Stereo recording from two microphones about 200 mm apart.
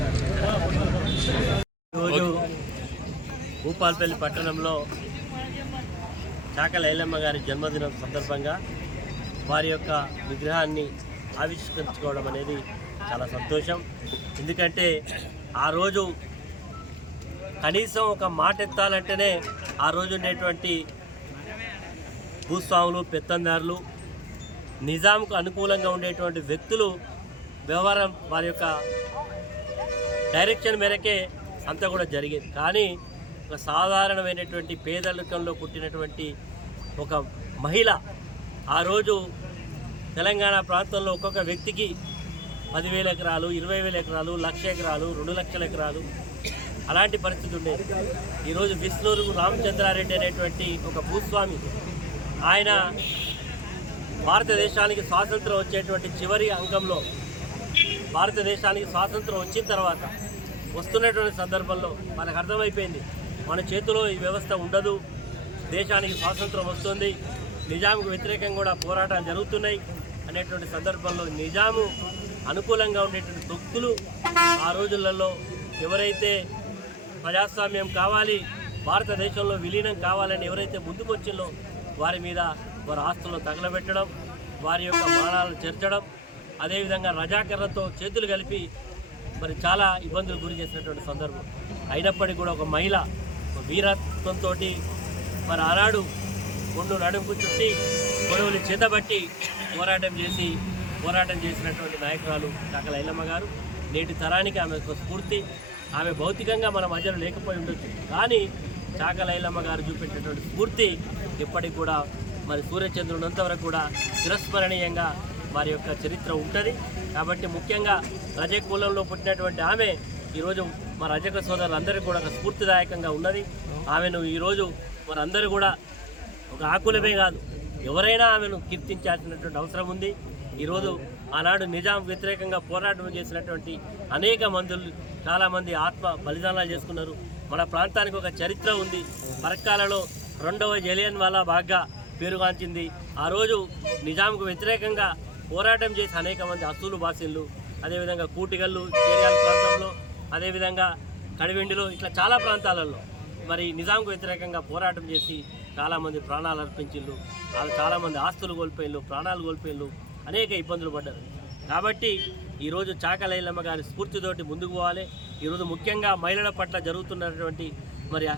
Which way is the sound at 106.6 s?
30° right (ahead or behind).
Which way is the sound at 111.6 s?
30° right (ahead or behind).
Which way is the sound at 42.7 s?
25° right (ahead or behind).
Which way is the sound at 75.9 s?
30° right (ahead or behind).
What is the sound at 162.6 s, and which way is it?
Speech, 25° right (ahead or behind).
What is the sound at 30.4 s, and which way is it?
A man's voice, 25° right (ahead or behind).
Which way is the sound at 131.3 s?
25° right (ahead or behind).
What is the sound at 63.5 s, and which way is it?
Speech, 30° right (ahead or behind).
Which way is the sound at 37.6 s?
25° right (ahead or behind).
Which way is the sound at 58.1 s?
30° right (ahead or behind).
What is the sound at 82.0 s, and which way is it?
Speech, 30° right (ahead or behind).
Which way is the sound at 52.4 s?
25° right (ahead or behind).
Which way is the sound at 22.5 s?
20° right (ahead or behind).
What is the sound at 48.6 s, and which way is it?
Speech, 30° right (ahead or behind).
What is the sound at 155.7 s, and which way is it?
Speech, 25° right (ahead or behind).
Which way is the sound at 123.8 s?
20° right (ahead or behind).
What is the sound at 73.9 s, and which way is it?
Speech, 20° right (ahead or behind).